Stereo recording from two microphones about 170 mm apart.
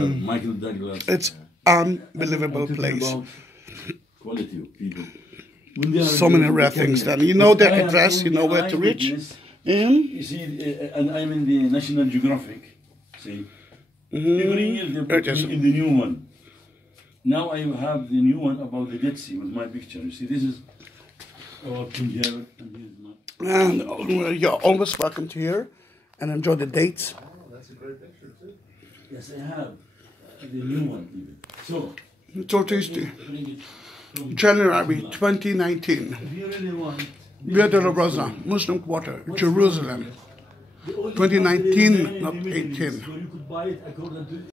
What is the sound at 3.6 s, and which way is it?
Throat clearing, 15° right (ahead or behind).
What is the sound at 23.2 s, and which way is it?
Speech, 20° right (ahead or behind).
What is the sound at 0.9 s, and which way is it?
A man's voice, 20° right (ahead or behind).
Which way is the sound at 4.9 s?
15° right (ahead or behind).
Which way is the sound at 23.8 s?
Centre (ahead or behind).